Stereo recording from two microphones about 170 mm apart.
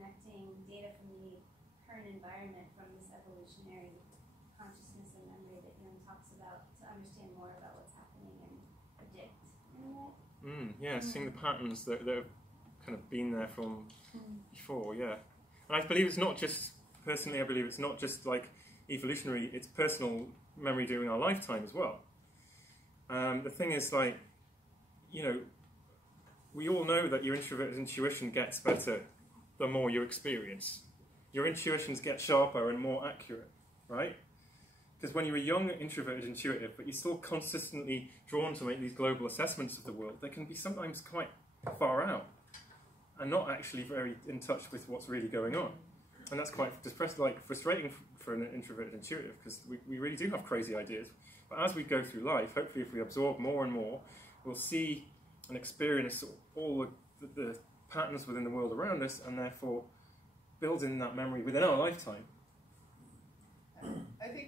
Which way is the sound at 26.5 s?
15° left (ahead or behind).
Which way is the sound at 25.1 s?
15° left (ahead or behind).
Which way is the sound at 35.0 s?
15° left (ahead or behind).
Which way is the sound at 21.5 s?
15° left (ahead or behind).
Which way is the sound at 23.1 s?
15° left (ahead or behind).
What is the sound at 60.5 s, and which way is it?
Speech, 15° left (ahead or behind).